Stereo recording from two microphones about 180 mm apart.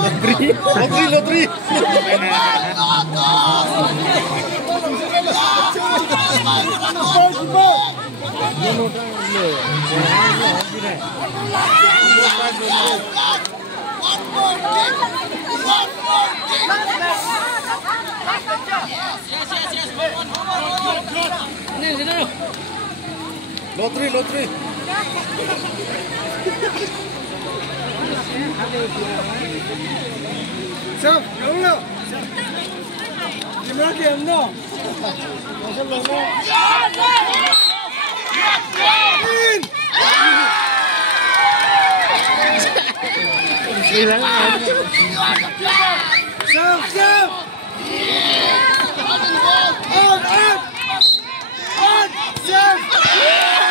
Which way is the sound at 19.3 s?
40° right (ahead or behind).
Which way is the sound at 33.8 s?
50° left (ahead or behind).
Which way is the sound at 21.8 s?
55° right (ahead or behind).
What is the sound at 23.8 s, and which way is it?
Speech, 70° right (ahead or behind).